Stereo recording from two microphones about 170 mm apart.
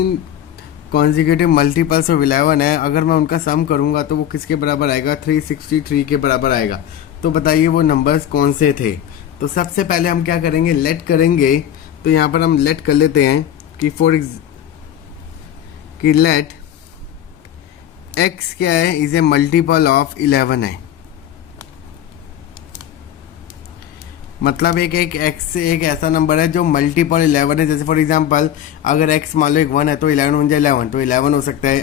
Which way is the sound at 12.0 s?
70° left (ahead or behind).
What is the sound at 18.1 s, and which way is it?
Speech, 70° left (ahead or behind).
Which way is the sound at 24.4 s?
65° left (ahead or behind).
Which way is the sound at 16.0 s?
70° left (ahead or behind).